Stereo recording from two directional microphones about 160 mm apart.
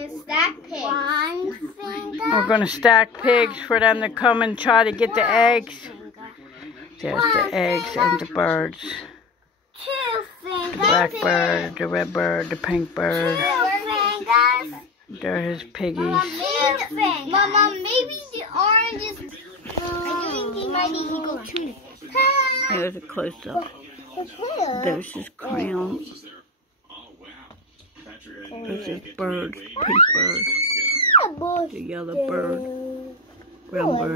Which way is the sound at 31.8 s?
5° right (ahead or behind).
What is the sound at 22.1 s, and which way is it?
Child singing, 90° left.